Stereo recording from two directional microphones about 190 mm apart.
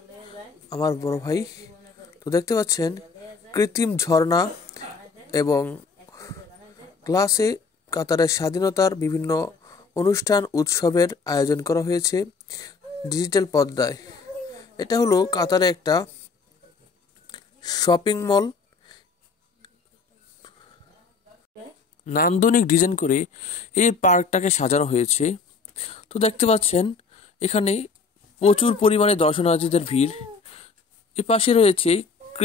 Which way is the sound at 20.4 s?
20° left (ahead or behind).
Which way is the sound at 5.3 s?
15° left (ahead or behind).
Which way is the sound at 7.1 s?
15° left (ahead or behind).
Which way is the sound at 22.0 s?
45° left (ahead or behind).